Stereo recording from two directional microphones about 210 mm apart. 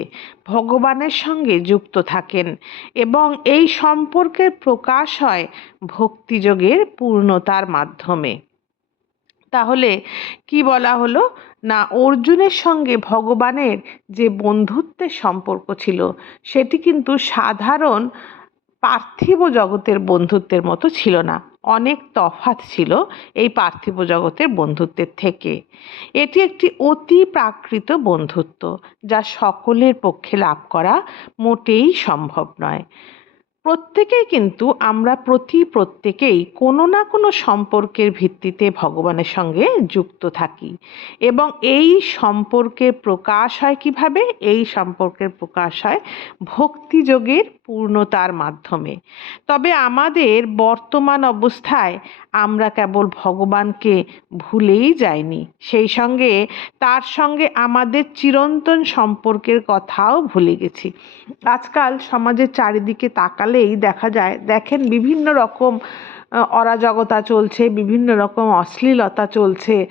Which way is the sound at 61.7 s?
10° left (ahead or behind).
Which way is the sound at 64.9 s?
5° left (ahead or behind).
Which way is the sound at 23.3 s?
25° left (ahead or behind).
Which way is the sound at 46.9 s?
15° left (ahead or behind).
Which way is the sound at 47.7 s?
30° left (ahead or behind).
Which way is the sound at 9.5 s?
25° left (ahead or behind).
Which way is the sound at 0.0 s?
25° left (ahead or behind).